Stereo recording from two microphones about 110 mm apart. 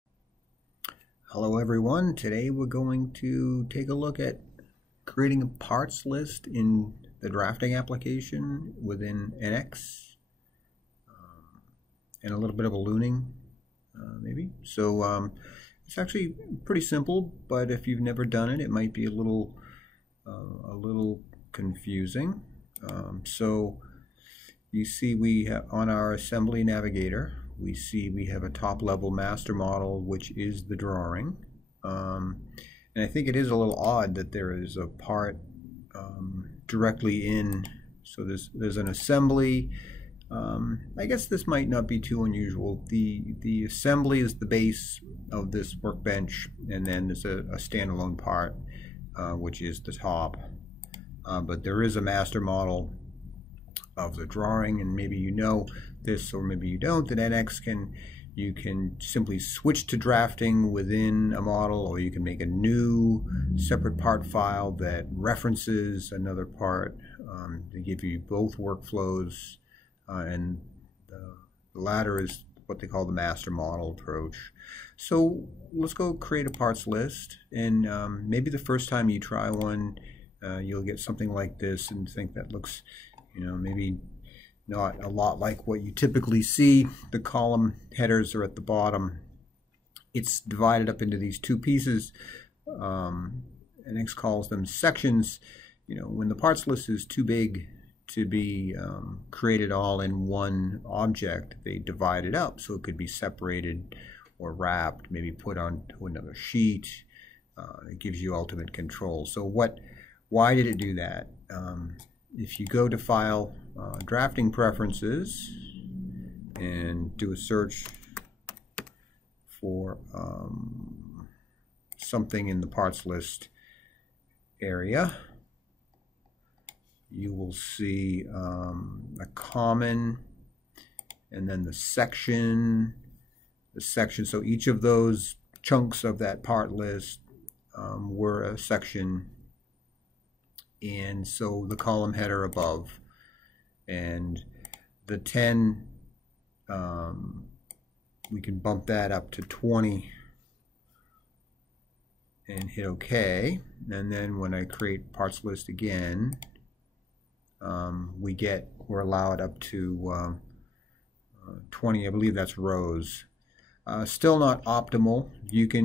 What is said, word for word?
Hello everyone, today we're going to take a look at creating a parts list in the drafting application within N X um, and a little bit of a looning uh, maybe. So um, it's actually pretty simple, but if you've never done it, it might be a little uh, a little confusing. Um, so you see we have on our assembly navigator, we see we have a top level master model, which is the drawing. Um, and I think it is a little odd that there is a part um, directly in, so there's, there's an assembly. Um, I guess this might not be too unusual. The, the assembly is the base of this workbench, and then there's a, a standalone part, uh, which is the top. Uh, but there is a master model of the drawing, and maybe you know this or maybe you don't, that N X can, you can simply switch to drafting within a model, or you can make a new separate part file that references another part. Um, they give you both workflows, uh, and the, the latter is what they call the master model approach. So let's go create a parts list, and um, maybe the first time you try one uh, you'll get something like this and think that looks, you know, maybe not a lot like what you typically see. The column headers are at the bottom. It's divided up into these two pieces. Um, N X calls them sections. You know, when the parts list is too big to be um, created all in one object, they divide it up so it could be separated or wrapped, maybe put onto another sheet. Uh, it gives you ultimate control. So what? Why did it do that? Um, if you go to File, uh, Drafting Preferences, and do a search for um, something in the parts list area, you will see um, a common, and then the section, the section. So each of those chunks of that part list um, were a section. And so the column header above, and the ten, um, we can bump that up to twenty and hit OK. And then when I create parts list again, um, we get, we're allowed up to um, uh, twenty, I believe that's rows. Uh, still not optimal. You can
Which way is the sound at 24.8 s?
15° left (ahead or behind).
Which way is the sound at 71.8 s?
15° left (ahead or behind).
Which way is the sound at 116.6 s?
20° left (ahead or behind).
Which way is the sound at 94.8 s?
20° left (ahead or behind).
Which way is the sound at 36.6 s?
15° left (ahead or behind).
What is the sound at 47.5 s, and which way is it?
Speech, 20° left (ahead or behind).